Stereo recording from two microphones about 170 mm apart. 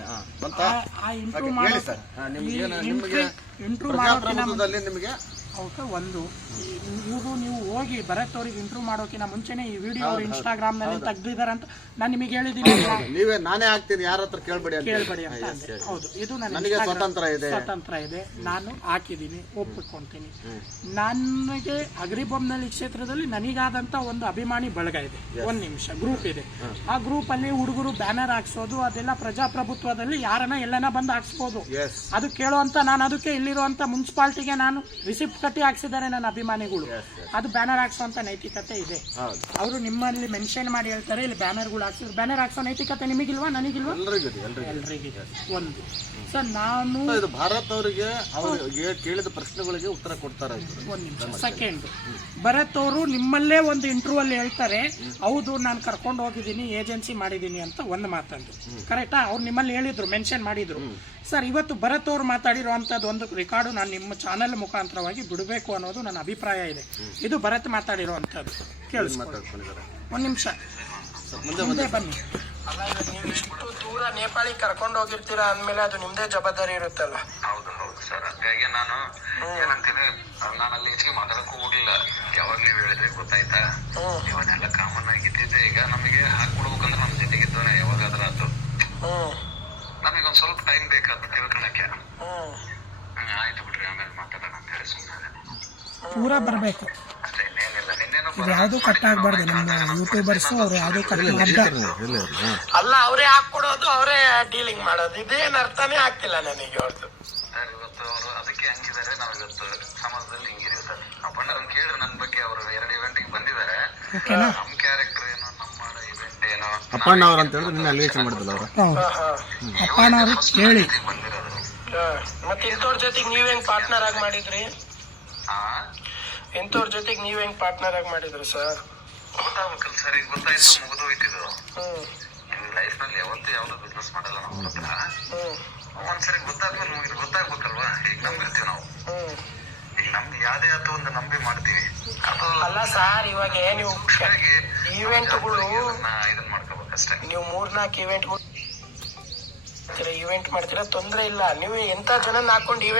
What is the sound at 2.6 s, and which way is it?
Speech, 10° right (ahead or behind).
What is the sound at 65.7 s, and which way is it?
Speech, 5° left (ahead or behind).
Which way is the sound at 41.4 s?
20° left (ahead or behind).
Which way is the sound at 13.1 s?
5° right (ahead or behind).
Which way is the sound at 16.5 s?
5° right (ahead or behind).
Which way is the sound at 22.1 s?
10° left (ahead or behind).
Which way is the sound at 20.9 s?
5° left (ahead or behind).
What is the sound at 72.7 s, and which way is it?
Speech, centre (ahead or behind).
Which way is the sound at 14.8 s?
5° left (ahead or behind).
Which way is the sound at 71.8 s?
20° left (ahead or behind).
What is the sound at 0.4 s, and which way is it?
Speech, 15° left (ahead or behind).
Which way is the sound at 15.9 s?
10° left (ahead or behind).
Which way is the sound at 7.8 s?
5° left (ahead or behind).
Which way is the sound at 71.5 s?
Centre (ahead or behind).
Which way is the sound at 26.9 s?
5° left (ahead or behind).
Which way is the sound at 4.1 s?
10° right (ahead or behind).